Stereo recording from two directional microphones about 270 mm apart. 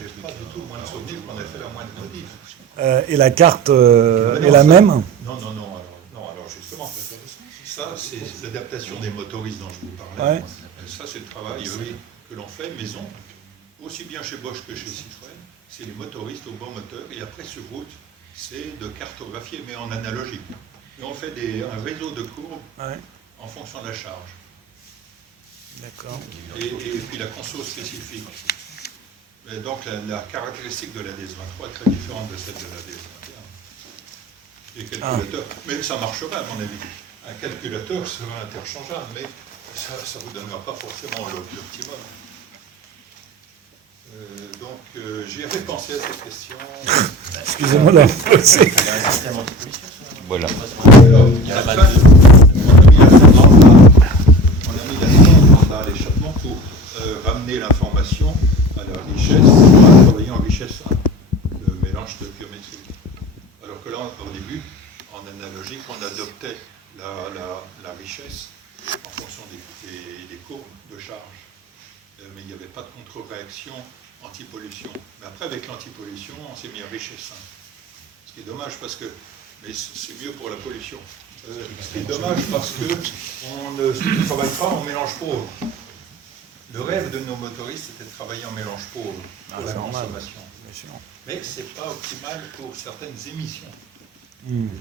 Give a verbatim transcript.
Euh, et la carte euh, non, est la ça, même ? Non, non, non. Alors, non, alors justement, ça, c'est l'adaptation des motoristes dont je vous parlais. Ouais. Ça, c'est le travail oui, que l'on fait maison, aussi bien chez Bosch que chez Citroën. C'est les motoristes au bon moteur. Et après, sur route, c'est de cartographier, mais en analogique. Et on fait des, un réseau de courbes ouais. en fonction de la charge. D'accord. Et, et puis la conso spécifique. Et donc la, la caractéristique de la D S vingt-trois est très différente de celle de la D S vingt et un. Les calculateurs, ah. mais ça marcherait à mon avis. Un calculateur sera interchangeable, mais ça ne vous donnera pas forcément l'optimum. Euh, donc euh, j'y avais pensé à cette question. Excusez-moi de la poser. Voilà. Alors, il y a la à l'échappement pour euh, ramener l'information à la richesse, à travailler en richesse un, le mélange stoichiométrique. Alors que là, au début, en analogique, on adoptait la, la, la richesse en fonction des, des, des courbes de charge. Euh, mais il n'y avait pas de contre-réaction anti-pollution. Mais après, avec l'anti-pollution, on s'est mis à richesse un. Ce qui est dommage parce que, mais c'est mieux pour la pollution. Euh, ce qui est dommage parce qu'on ne travaille pas en mélange pauvre. Le rêve de nos motoristes, c'était de travailler en mélange pauvre pour ah, la consommation. Mais ce n'est pas optimal pour certaines émissions. Mmh.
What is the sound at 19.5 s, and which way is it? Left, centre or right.
Speech, centre.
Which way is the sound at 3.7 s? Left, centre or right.
Right.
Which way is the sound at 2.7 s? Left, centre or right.
Right.